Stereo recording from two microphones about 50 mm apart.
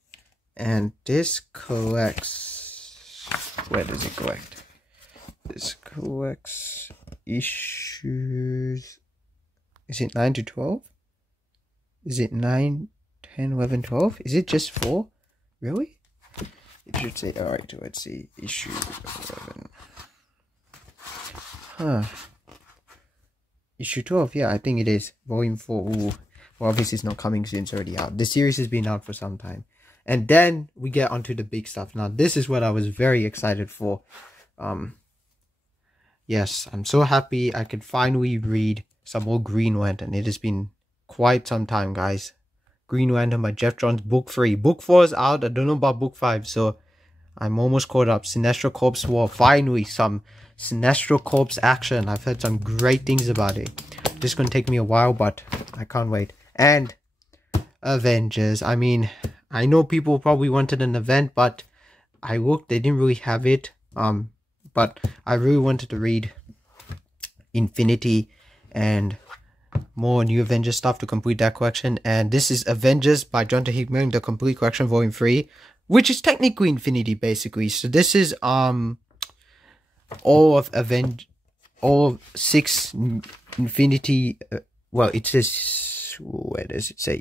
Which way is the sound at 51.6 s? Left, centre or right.
Centre.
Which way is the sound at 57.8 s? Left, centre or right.
Centre.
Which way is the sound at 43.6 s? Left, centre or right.
Centre.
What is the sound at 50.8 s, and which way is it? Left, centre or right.
Speech, left.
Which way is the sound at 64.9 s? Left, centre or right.
Centre.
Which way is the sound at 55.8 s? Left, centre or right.
Left.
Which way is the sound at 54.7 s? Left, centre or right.
Centre.